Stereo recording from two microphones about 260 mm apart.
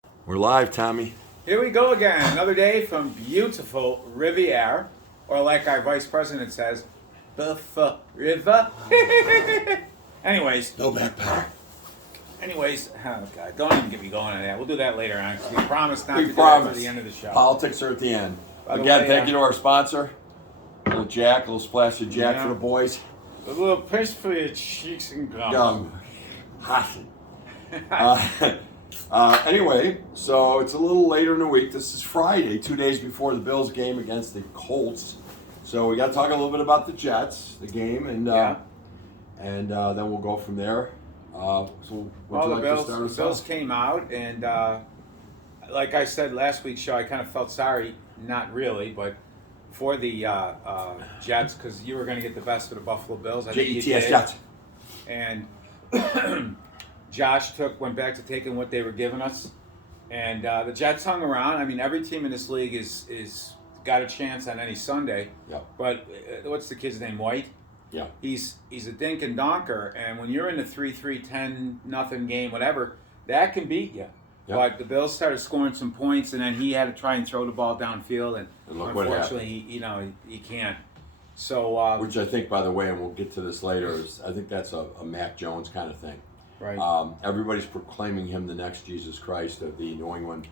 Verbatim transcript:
We're live, Tommy. Here we go again. Another day from beautiful Riviera, or like our vice president says, Buffa River. Anyways. No backpack. Anyways, oh God, don't even get me going on that. We'll do that later on. We promise not we to promise. do that at the end of the show. Politics are at the end. By Again, the way, thank uh, you to our sponsor. A little Jack, a little splash of Jack yeah. for the boys. A little piss for your cheeks and gums. Gum. Hot. uh, uh, anyway, so it's a little later in the week. This is Friday, two days before the Bills game against the Colts. So we got to talk a little bit about the Jets, the game, and uh, yeah. and uh, then we'll go from there. Uh, so well, the like Bills, the Bills came out, and uh, like I said last week's show, I kind of felt sorry, not really, but for the uh, uh, Jets, because you were going to get the best of the Buffalo Bills. I J E T S Jets. And Josh took went back to taking what they were giving us, and uh, the Jets hung around. I mean, every team in this league is is got a chance on any Sunday. Yeah. But uh, what's the kid's name? White. Yeah. He's he's a dink and donker, and when you're in the three three ten nothing game, whatever, that can beat you. Yep. But the Bills started scoring some points, and then he had to try and throw the ball downfield, and, and unfortunately, he, you know, he, he can't. So, uh, which I think, by the way, and we'll get to this later, is I think that's a, a Mac Jones kind of thing. Right. Um, everybody's proclaiming him the next Jesus Christ of the New England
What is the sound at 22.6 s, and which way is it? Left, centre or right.
Speech, centre.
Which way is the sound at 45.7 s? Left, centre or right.
Centre.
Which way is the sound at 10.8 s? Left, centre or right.
Centre.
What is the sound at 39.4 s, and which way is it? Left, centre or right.
Speech, centre.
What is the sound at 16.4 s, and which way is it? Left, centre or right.
Speech, centre.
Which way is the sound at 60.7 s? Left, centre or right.
Centre.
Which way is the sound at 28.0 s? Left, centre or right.
Centre.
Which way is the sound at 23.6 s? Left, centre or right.
Centre.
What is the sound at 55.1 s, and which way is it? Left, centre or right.
Speech, centre.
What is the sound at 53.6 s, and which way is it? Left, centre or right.
A man's voice, centre.